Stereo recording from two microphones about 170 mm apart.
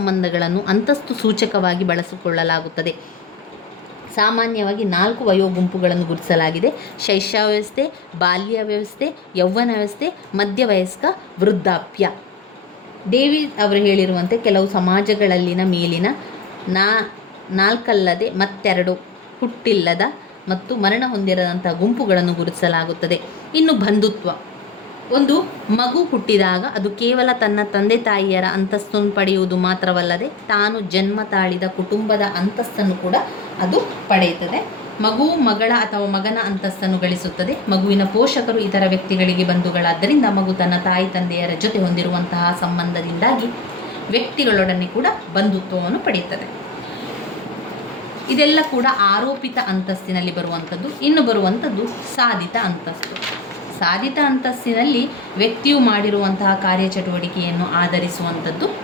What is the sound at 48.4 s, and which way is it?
A woman's voice, 75° left (ahead or behind).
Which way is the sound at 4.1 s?
55° left (ahead or behind).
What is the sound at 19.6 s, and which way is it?
Speech, 75° left (ahead or behind).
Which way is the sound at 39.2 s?
65° left (ahead or behind).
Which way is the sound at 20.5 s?
65° left (ahead or behind).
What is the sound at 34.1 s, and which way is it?
A woman's voice, 55° left (ahead or behind).